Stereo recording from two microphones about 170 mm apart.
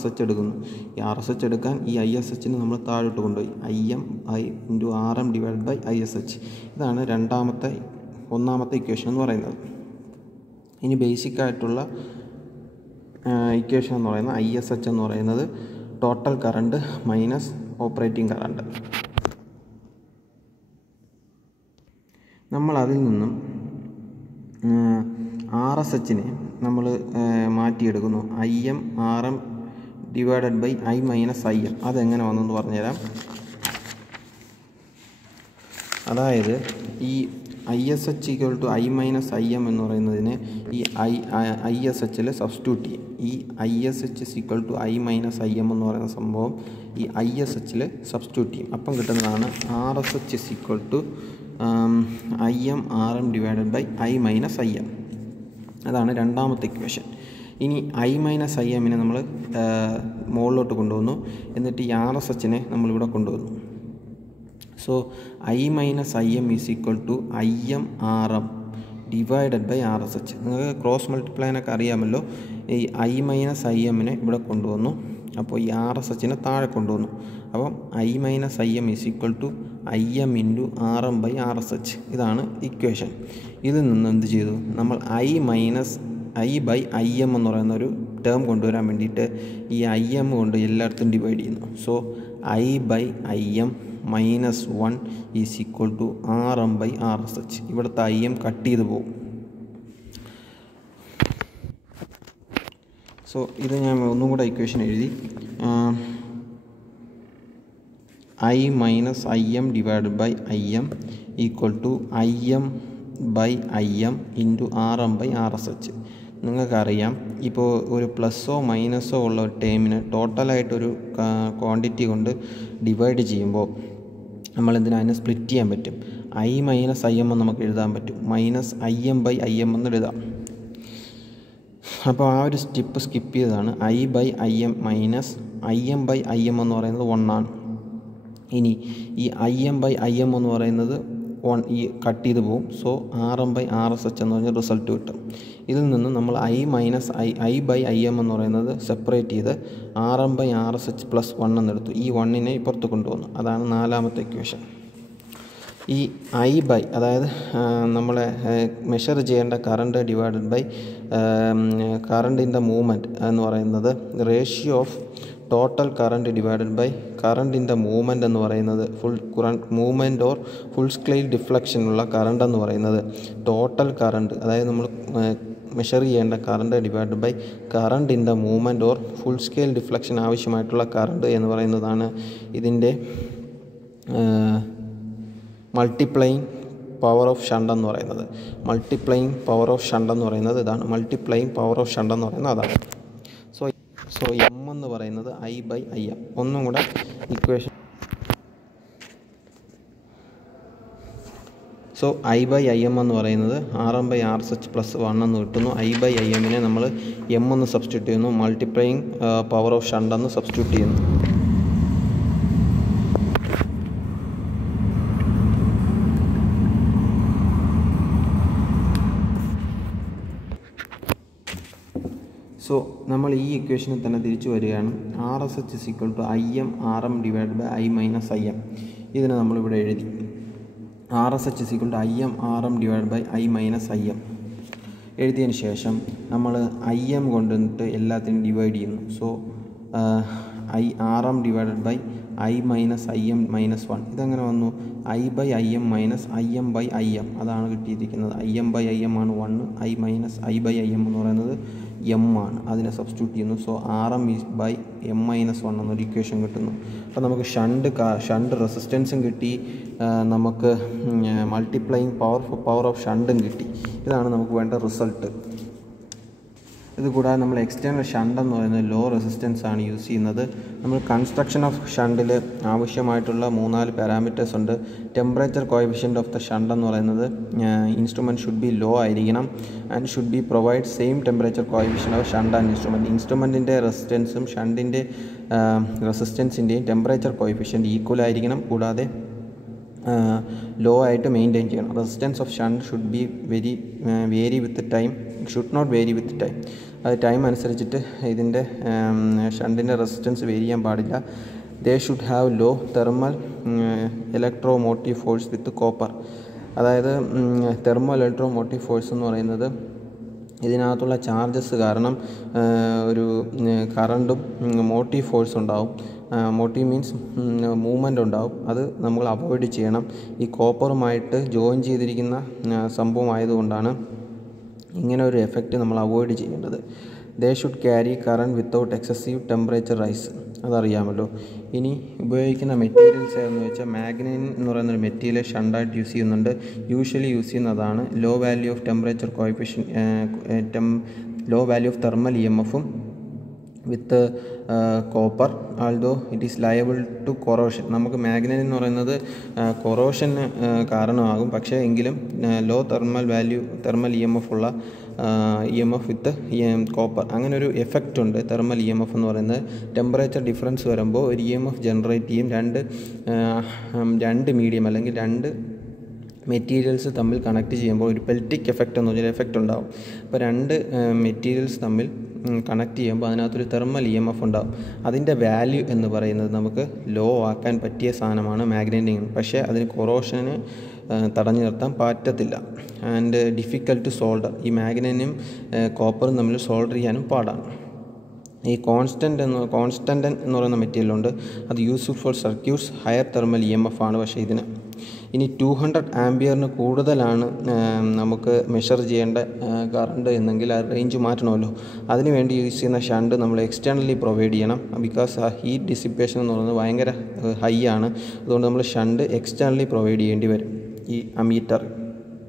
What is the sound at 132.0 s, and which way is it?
A man's voice, 10° left (ahead or behind).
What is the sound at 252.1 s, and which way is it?
A man's voice, 5° left (ahead or behind).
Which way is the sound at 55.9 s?
5° left (ahead or behind).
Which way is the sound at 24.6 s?
Centre (ahead or behind).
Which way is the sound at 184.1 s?
Centre (ahead or behind).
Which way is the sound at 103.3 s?
10° left (ahead or behind).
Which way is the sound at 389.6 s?
5° left (ahead or behind).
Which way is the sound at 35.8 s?
5° left (ahead or behind).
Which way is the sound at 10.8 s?
10° left (ahead or behind).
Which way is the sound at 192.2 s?
25° left (ahead or behind).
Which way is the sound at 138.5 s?
10° left (ahead or behind).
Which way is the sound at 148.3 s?
20° left (ahead or behind).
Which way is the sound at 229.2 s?
5° left (ahead or behind).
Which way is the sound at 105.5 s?
10° left (ahead or behind).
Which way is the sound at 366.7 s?
5° left (ahead or behind).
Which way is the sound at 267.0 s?
Centre (ahead or behind).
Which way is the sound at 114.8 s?
10° left (ahead or behind).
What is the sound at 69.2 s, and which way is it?
A man's voice, 10° left (ahead or behind).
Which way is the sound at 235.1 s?
5° left (ahead or behind).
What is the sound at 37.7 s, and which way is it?
Speech, 5° left (ahead or behind).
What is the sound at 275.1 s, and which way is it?
A man's voice, centre (ahead or behind).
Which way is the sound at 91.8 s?
10° left (ahead or behind).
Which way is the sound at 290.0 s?
Centre (ahead or behind).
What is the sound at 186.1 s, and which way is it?
A man's voice, centre (ahead or behind).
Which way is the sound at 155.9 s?
10° left (ahead or behind).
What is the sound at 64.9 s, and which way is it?
Speech, 10° left (ahead or behind).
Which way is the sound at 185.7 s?
15° right (ahead or behind).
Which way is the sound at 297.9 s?
Centre (ahead or behind).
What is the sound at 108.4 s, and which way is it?
Speech, 5° left (ahead or behind).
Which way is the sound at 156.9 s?
20° left (ahead or behind).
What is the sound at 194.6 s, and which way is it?
A man's voice, 5° left (ahead or behind).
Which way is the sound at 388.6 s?
Centre (ahead or behind).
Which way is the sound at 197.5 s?
10° right (ahead or behind).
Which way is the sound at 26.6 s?
5° right (ahead or behind).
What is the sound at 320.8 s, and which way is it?
Speech, 5° left (ahead or behind).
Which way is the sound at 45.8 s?
5° left (ahead or behind).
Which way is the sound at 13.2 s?
10° left (ahead or behind).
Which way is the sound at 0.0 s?
10° left (ahead or behind).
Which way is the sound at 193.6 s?
Centre (ahead or behind).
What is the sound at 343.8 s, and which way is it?
A man's voice, centre (ahead or behind).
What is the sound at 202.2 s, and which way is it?
A man's voice, 5° left (ahead or behind).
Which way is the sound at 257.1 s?
5° left (ahead or behind).